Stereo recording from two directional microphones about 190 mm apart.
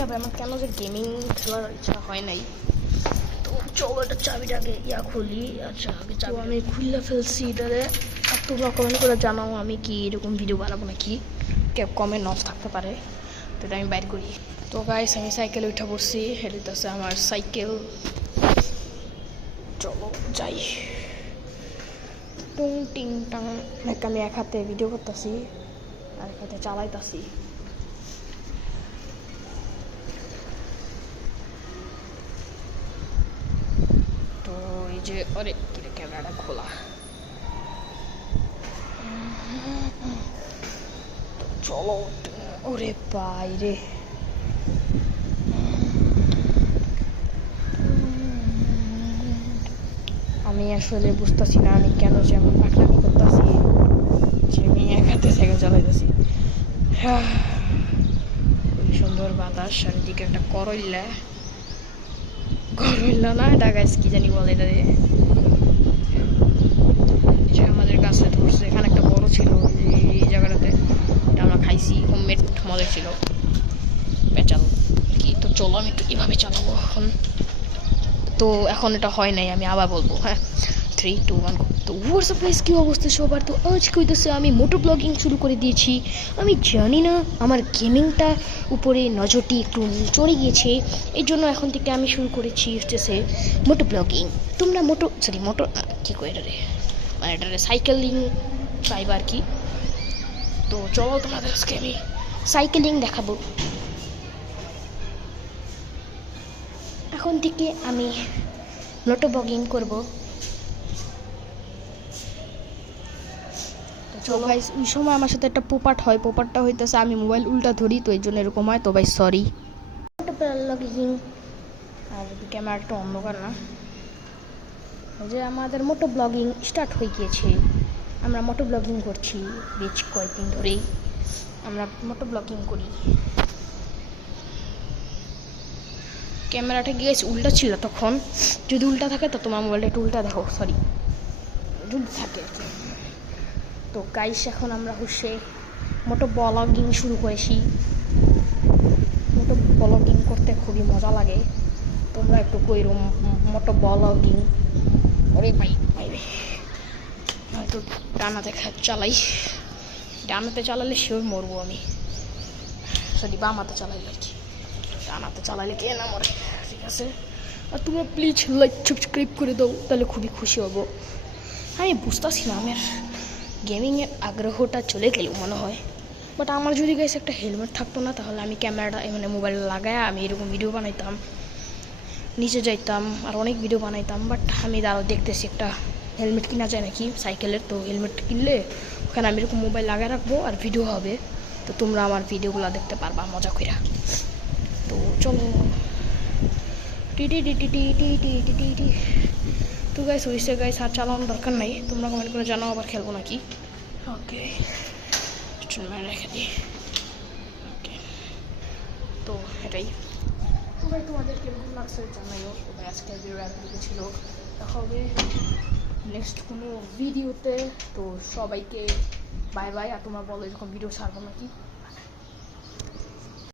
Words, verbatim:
তবে আমার কেন যে গেমিং খেলার ইচ্ছা হয় নাই। তো চলো এটা চাবিটাকে ইয়া খুলি। আচ্ছা আগে চাবি আমি খুলে ফেলছি এটারে। তোমরা কমেন্ট করে জানাও আমি কি এরকম ভিডিও বানাবো নাকি, কমেন্ট অফ থাকতে পারে। তো এটা আমি বাইর করি। তো গাইস আমি সাইকেলে উঠে পড়ছি, হেলিতেছে আমার সাইকেল। চলো যাই। টুং টিং টাং। আমি এক হাতে ভিডিও করতেছি আর এক হাতে চালাইতেছি। তো এই যে আরে ক্যামেরাটা খোলা। চলো ওরে বাইরে আমি আসলে বুঝতেছি না আমি কেন যে এমন পাকড়ামি করতেছি যে আমি এক হাতে সাইকেল চালাইতেছি। খুবই সুন্দর বাতাস, চারিদিকে একটা করইলা করইলা না এটা গাছ কি জানি বলে এটা দিয়ে যে আমাদের গাছে ধরছে। এখানে একটা বড় ছিল এই জায়গাটাতে, এটা আমরা খাইছি, হোমমেড মজা ছিল পেঁচাল কি। তো চলো আমি একটু এভাবে চালাবো এখন। তো এখন এটা হয় নাই, আমি আবার বলবো। হ্যাঁ থ্রি টু ওয়ান। তো হোয়াটসঅ্যাপ গাইস কি অবস্থা সবার? তো আজ কইতেছে আমি মোটো ব্লগিং শুরু করে দিয়েছি। আমি জানি না আমার গেমিংটা উপরে নজরটি একটু চড়ে গিয়েছে, এই জন্য এখন থেকে আমি শুরু করেছি হচ্ছে মোটো ব্লগিং। তোমরা মোটো সরি মোটো কী করে এটারে মানে এটারে সাইকেলিং চাইবা আর কি। তো চলো তোমাদের আজকে আমি সাইকেলিং দেখাবো। এখন থেকে আমি মোটো ব্লগিং করবো। তো চলো গাইস ওই সময় আমার সাথে একটা পোপাট হয়, পোপাটটা হইতেছে আমি মোবাইল উল্টা ধরি তো এই জন্য এরকম হয়। তো ভাই সরি। মোটো ব্লগিং আর ক্যামেরাটা অন্ধকার না, যে আমাদের মোটো ব্লগিং স্টার্ট হয়ে গিয়েছে। আমরা মোটো ব্লগিং করছি বেশ কয়েকদিন ধরেই আমরা মোটো ব্লগিং করি। ক্যামেরাটা গিয়েছে উল্টা ছিল তখন, যদি উল্টা থাকে তো তোমার মোবাইলটা একটু উল্টা দেখো, সরি যদি থাকে। তো গাইস এখন আমরা হচ্ছে মোটো ব্লগিং শুরু করেছি। মোটো ব্লগিং করতে খুবই মজা লাগে, তোমরা একটু কইরো মোটো ব্লগিং। ওরে ভাই ভাই একটু ডানাতে চালাই, ডানাতে চালালে সেও মরবো আমি, সরি বামাতে চালাইলে আর কি, ডানাতে চালাইলে কে না মরে। ঠিক আছে, আর তোমরা প্লিজ লাইক সাবস্ক্রাইব করে দাও, তাহলে খুবই খুশি হব। আমি বুঝতেছি না আমার গেমিংয়ের আগ্রহটা চলে গেল মনে হয়। বাট আমার যদি গাইস একটা হেলমেট থাকতো না তাহলে আমি ক্যামেরাটা মানে মোবাইল লাগায় আমি এরকম ভিডিও বানাইতাম, নিচে যাইতাম আর অনেক ভিডিও বানাইতাম। বাট আমি দাঁড়াও দেখতেছি একটা হেলমেট কিনা যায় নাকি সাইকেলের। তো হেলমেট কিনলে ওখানে আমি এরকম মোবাইল লাগায় রাখবো আর ভিডিও হবে, তো তোমরা আমার ভিডিওগুলো দেখতে পারবা মজা করে। তো চলো টি টি টি টি টি টি টি টি টি টি তো গাইস হয়েছে গাইস, আর চালানোর দরকার নাই, তোমরা কমেন্ট করে জানাও আবার খেলবো নাকি। ওকে রেখে দিই। ওকে তো এটাই সবাই তোমাদের কেমন লাগছে জানাইও। সবাই আজকের ভিডিওটা এতটুকু ছিল, হবে নেক্সট কোনো ভিডিওতে। তো সবাইকে বাই বাই, আর তোমরা বলো এরকম ভিডিও ছাড়বো নাকি।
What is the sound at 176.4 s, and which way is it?
A woman's voice, 20° left (ahead or behind).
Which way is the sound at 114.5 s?
40° right (ahead or behind).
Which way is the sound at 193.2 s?
10° right (ahead or behind).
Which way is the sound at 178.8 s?
Centre (ahead or behind).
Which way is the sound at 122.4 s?
5° left (ahead or behind).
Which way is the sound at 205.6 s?
Centre (ahead or behind).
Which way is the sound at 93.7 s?
5° right (ahead or behind).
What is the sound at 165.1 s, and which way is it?
Speech, 10° left (ahead or behind).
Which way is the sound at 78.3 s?
5° right (ahead or behind).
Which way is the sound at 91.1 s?
Centre (ahead or behind).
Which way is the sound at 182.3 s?
Centre (ahead or behind).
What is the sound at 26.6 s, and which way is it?
A woman's voice, 10° right (ahead or behind).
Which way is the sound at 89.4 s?
15° left (ahead or behind).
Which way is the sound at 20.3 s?
Centre (ahead or behind).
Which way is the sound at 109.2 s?
5° right (ahead or behind).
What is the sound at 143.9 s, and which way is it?
A woman's voice, 15° left (ahead or behind).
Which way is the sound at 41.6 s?
5° left (ahead or behind).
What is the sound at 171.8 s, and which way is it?
A woman's voice, 5° right (ahead or behind).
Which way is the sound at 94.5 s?
10° left (ahead or behind).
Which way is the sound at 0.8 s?
5° left (ahead or behind).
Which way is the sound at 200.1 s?
Centre (ahead or behind).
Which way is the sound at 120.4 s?
5° left (ahead or behind).